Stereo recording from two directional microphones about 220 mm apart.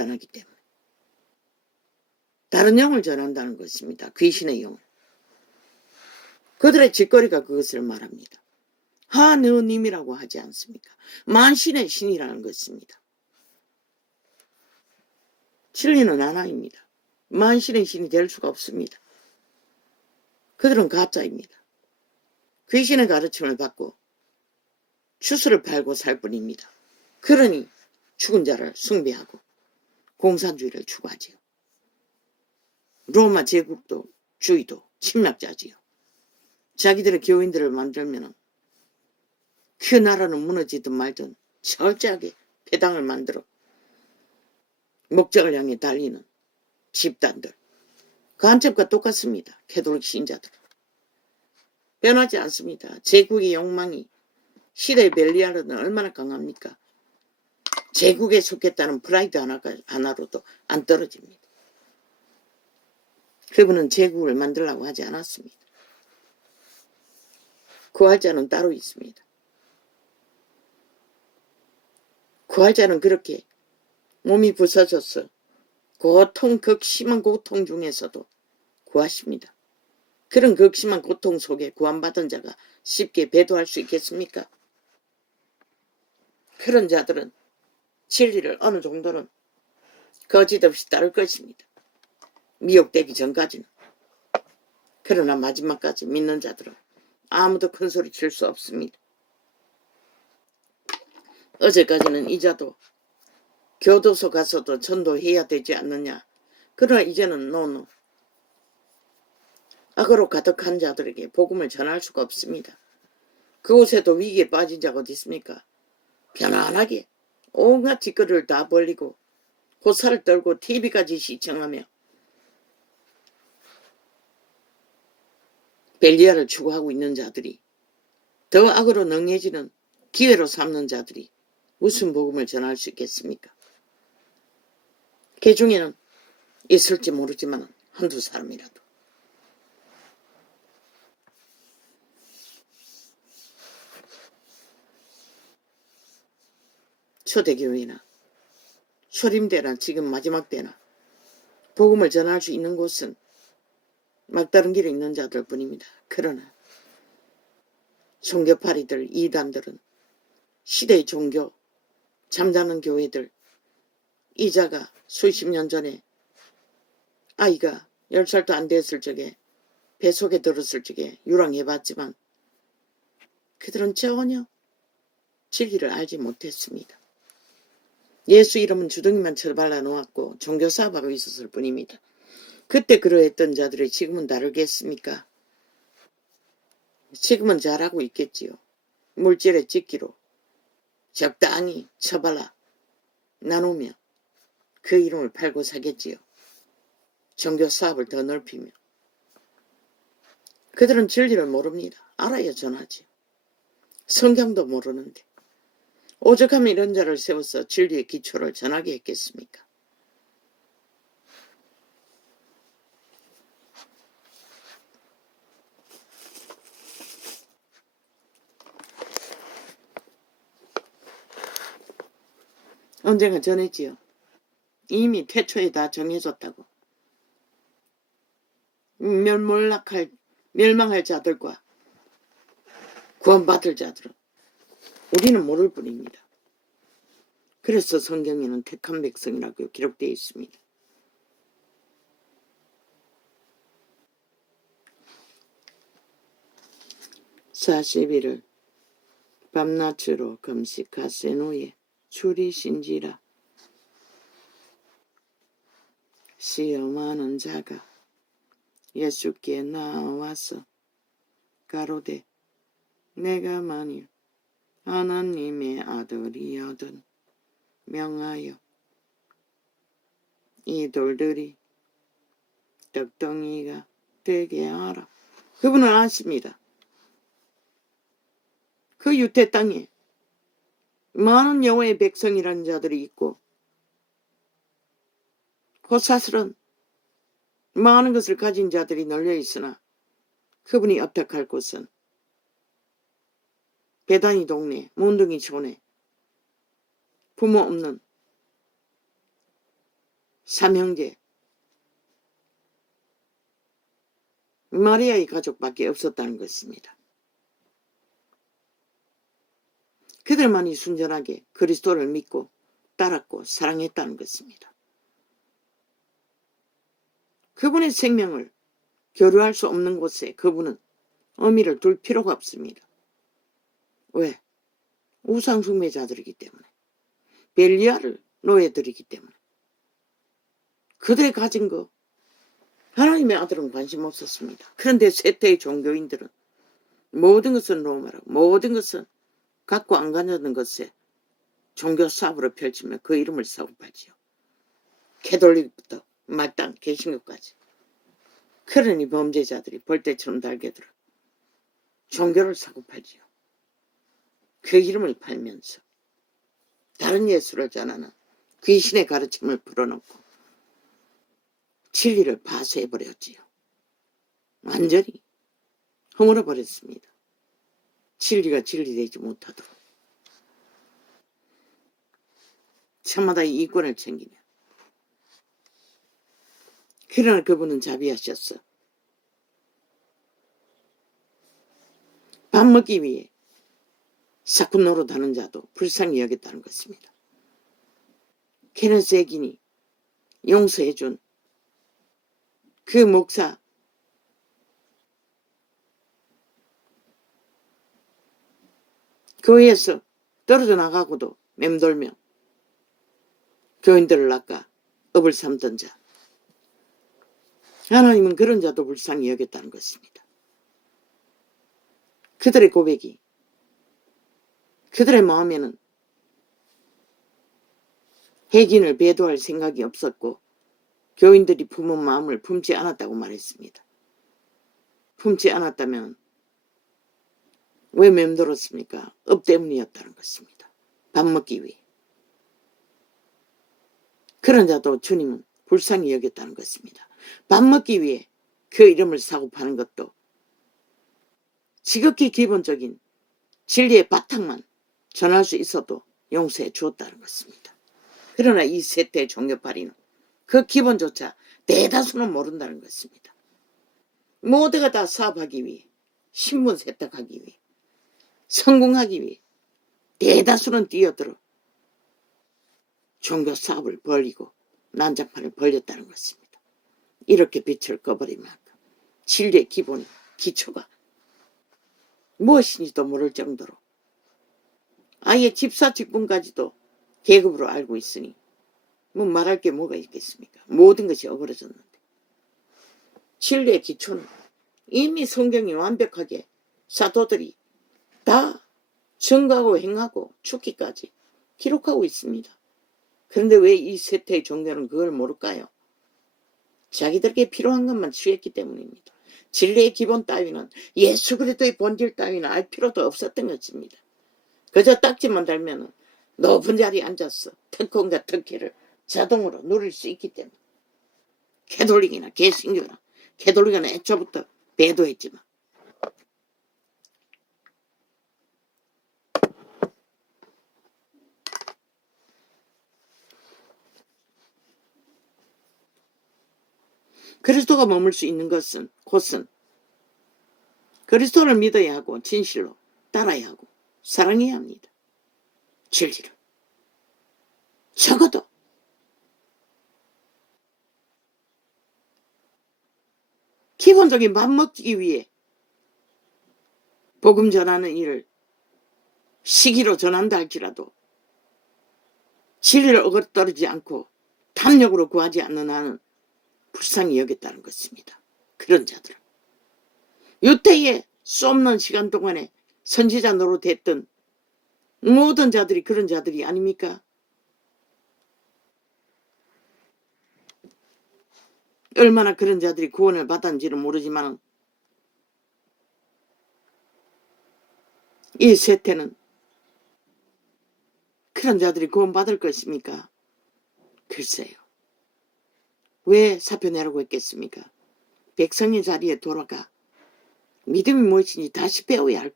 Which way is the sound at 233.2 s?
35° left (ahead or behind).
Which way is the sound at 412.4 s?
30° left (ahead or behind).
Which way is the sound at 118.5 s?
40° left (ahead or behind).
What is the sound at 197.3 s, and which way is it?
Speech, 40° left (ahead or behind).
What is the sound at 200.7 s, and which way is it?
Speech, 40° left (ahead or behind).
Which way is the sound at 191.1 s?
35° left (ahead or behind).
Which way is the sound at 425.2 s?
30° left (ahead or behind).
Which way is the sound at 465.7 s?
30° left (ahead or behind).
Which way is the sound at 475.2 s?
35° left (ahead or behind).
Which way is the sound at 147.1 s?
35° left (ahead or behind).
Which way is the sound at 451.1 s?
30° left (ahead or behind).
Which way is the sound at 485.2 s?
35° left (ahead or behind).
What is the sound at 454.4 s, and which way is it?
Speech, 30° left (ahead or behind).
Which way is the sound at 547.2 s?
35° left (ahead or behind).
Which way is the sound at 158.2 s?
35° left (ahead or behind).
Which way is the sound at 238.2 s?
30° left (ahead or behind).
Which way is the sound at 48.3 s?
35° left (ahead or behind).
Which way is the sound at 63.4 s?
35° left (ahead or behind).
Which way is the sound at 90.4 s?
40° left (ahead or behind).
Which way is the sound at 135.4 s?
40° left (ahead or behind).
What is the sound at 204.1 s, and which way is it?
Speech, 40° left (ahead or behind).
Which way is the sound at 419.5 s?
30° left (ahead or behind).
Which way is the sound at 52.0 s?
40° left (ahead or behind).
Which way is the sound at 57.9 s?
35° left (ahead or behind).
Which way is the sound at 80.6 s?
40° left (ahead or behind).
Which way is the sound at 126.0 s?
40° left (ahead or behind).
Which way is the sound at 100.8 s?
40° left (ahead or behind).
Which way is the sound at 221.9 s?
45° left (ahead or behind).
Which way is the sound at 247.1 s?
35° left (ahead or behind).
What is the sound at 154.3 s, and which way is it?
Speech, 35° left (ahead or behind).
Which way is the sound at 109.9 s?
40° left (ahead or behind).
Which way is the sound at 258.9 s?
35° left (ahead or behind).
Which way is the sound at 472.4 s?
30° left (ahead or behind).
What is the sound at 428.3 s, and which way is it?
Speech, 30° left (ahead or behind).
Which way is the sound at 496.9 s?
35° left (ahead or behind).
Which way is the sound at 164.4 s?
40° left (ahead or behind).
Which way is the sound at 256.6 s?
35° left (ahead or behind).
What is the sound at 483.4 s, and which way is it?
Speech, 35° left (ahead or behind).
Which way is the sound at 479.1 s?
30° left (ahead or behind).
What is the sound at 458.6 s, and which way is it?
Speech, 30° left (ahead or behind).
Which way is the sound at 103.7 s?
40° left (ahead or behind).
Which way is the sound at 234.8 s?
45° left (ahead or behind).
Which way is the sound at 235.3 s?
30° left (ahead or behind).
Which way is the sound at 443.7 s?
30° left (ahead or behind).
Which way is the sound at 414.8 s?
30° left (ahead or behind).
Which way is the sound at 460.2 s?
30° left (ahead or behind).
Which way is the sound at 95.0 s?
40° left (ahead or behind).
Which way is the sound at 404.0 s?
30° left (ahead or behind).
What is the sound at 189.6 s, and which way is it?
Speech, 35° left (ahead or behind).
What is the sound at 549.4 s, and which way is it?
Speech, 30° left (ahead or behind).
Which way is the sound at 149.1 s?
35° left (ahead or behind).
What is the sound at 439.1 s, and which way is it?
Speech, 30° left (ahead or behind).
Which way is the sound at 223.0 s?
35° left (ahead or behind).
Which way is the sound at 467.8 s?
30° left (ahead or behind).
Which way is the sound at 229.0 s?
35° left (ahead or behind).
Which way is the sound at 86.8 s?
40° left (ahead or behind).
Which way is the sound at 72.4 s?
40° left (ahead or behind).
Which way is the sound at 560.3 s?
30° left (ahead or behind).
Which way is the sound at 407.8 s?
30° left (ahead or behind).